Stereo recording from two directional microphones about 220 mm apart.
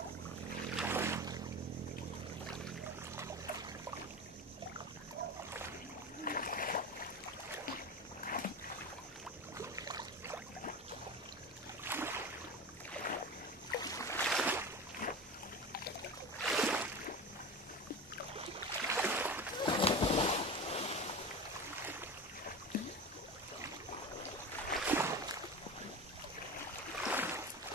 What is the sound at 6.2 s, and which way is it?
Boat, 40° left (ahead or behind).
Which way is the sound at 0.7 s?
10° right (ahead or behind).